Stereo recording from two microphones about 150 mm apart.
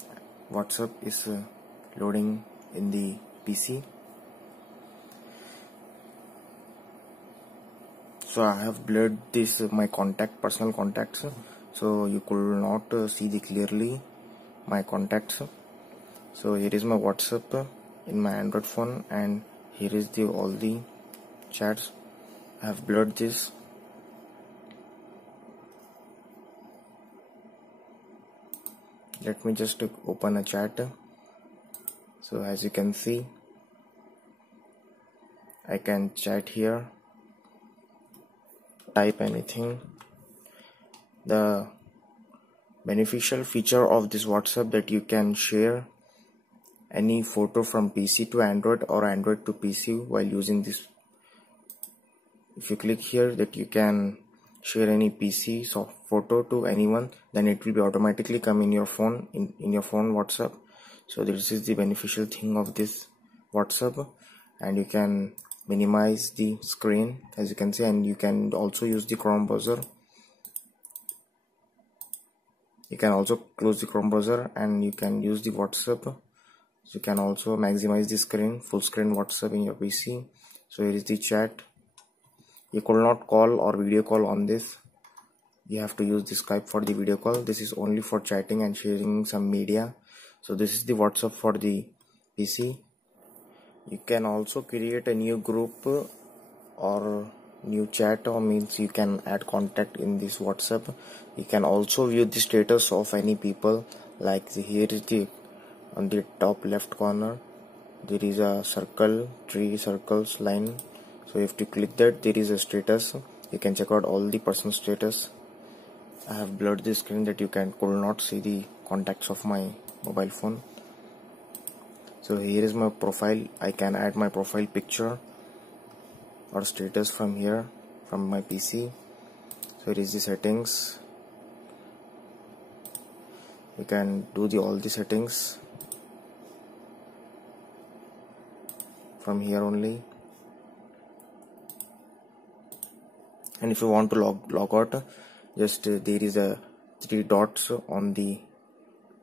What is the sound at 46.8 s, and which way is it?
Speech, 15° left (ahead or behind).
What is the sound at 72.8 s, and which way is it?
Speech, 20° left (ahead or behind).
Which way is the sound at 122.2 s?
20° left (ahead or behind).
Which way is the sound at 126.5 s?
20° left (ahead or behind).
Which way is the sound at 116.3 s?
10° left (ahead or behind).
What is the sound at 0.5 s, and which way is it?
Speech, 15° left (ahead or behind).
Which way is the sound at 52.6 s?
10° left (ahead or behind).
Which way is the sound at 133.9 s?
20° left (ahead or behind).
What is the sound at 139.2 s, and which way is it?
Speech, 20° left (ahead or behind).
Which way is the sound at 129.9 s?
20° left (ahead or behind).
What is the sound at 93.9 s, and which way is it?
Speech, 15° left (ahead or behind).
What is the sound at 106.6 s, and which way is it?
Speech, 15° left (ahead or behind).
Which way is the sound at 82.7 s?
20° left (ahead or behind).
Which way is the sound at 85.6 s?
15° left (ahead or behind).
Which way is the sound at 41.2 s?
10° left (ahead or behind).